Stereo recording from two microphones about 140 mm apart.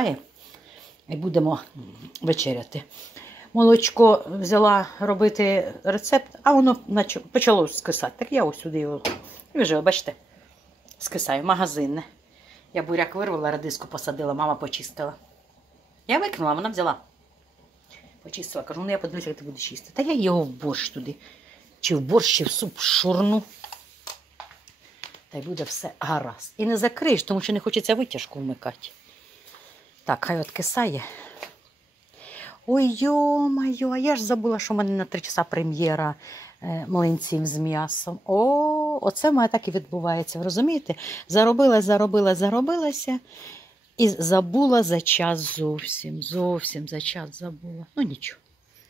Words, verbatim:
і будемо вечеряти. Молочко взяла робити рецепт, а воно почало скисати. Так я ось сюди його, ви вже бачите, скисаю, магазинне. Я буряк вирвала, редиску посадила, мама почистила. Я викинула, вона взяла. Почистила, кажу, ну я подивлюся, як ти будеш чистити. Та я його в борщ туди. Чи в борщ, чи в суп шурну. Та й буде все гаразд. І не закриєш, тому що не хочеться витяжку вмикати. Так, хай откисає. Ой, йо-моє, а я ж забула, що в мене на три часа прем'єра е, млинців з м'ясом. О, оце в мене так і відбувається, ви розумієте? Заробилась, заробилась, заробилася і забула за час зовсім, зовсім за час забула. Ну нічого.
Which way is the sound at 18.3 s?
10° left (ahead or behind).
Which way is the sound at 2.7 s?
20° left (ahead or behind).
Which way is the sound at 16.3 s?
Centre (ahead or behind).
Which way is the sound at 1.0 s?
Centre (ahead or behind).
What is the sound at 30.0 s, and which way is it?
Speech, 15° left (ahead or behind).